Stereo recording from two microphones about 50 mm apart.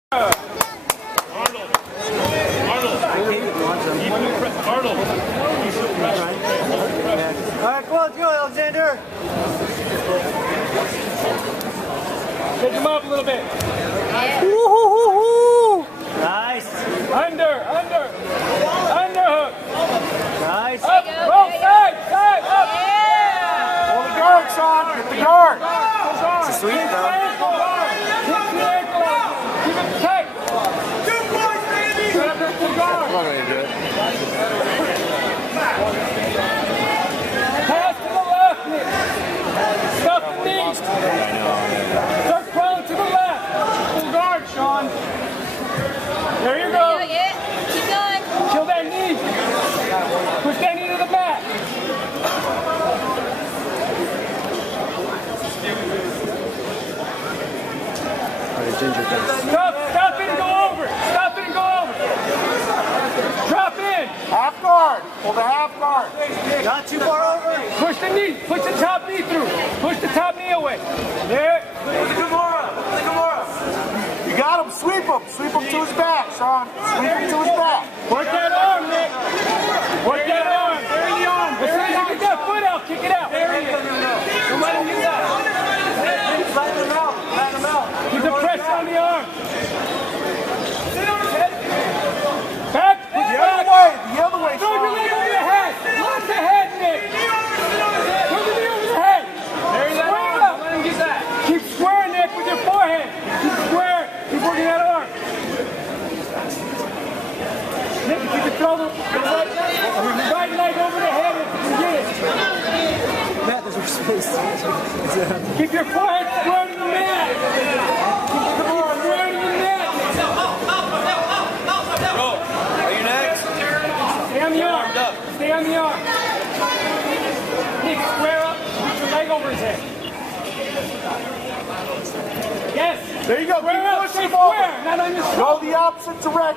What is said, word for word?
Arnold. Arnold. Arnold. All right, come on, let's go, Alexander. Take him up a little bit. Yeah. Woo-hoo-hoo-hoo. Nice. Under, under. Underhook. Nice. Up, roll, side, side, up. Yeah. Hold the guard, Sean. Get the guard. It's a sweep, though. Kick the ankle out. Keep it tight. Two points, baby. Grab the guard. I'm not going to do it. Pass to the left, Nick. Stuff the knee. Start crawling to the left. Full guard, Sean. There you go. Yeah. Keep going. Kill that knee. Push that knee to the back. Ginger Stop, stop it and go over. Stop it and go over. Drop in. Half guard. Hold the half guard. Not too far over. Push the knee. Push the top knee through. Push the top knee away. There. Look at the Kimura. Look at the Kimura. You got him. Sweep him. Sweep him to his back, Sean. Sweep him to his back. Work that arm, Nick. Work that arm. Bury the arm. As soon as you get that foot out, kick it out. Bury it. Don't let him get that. Flatten him out. Flatten him out. Keep the pressure on the arm. Sit on his head. Back. The other way. The other way. Throw your leg over the head. Lock the head, Nick. Throw the knee over the head. Bury that arm. Let him get that. Keep square, Nick, with your forehead. Keep square. Keep working that arm. Nick, if you can throw the right, right leg over the head and get it. Matt, there's more space. Keep your forehead square to the mat. Keep square to the mat. Roll. Are you next? Stay on the arm. Stay on the arm. Nick, square up. Put your leg over his head. Yes. There you go. Square up. Push him over. Not on your shoulder. Go the opposite direction.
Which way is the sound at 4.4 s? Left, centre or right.
Centre.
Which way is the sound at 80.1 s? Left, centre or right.
Centre.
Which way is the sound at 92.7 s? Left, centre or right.
Centre.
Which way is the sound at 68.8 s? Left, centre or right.
Centre.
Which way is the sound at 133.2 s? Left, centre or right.
Left.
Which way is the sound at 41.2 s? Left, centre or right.
Left.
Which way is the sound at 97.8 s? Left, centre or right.
Left.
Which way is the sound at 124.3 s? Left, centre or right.
Centre.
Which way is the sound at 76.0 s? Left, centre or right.
Left.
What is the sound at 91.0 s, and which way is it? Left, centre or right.
Chatter, centre.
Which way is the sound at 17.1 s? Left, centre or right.
Centre.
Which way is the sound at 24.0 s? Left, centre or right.
Left.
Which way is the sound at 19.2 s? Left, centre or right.
Centre.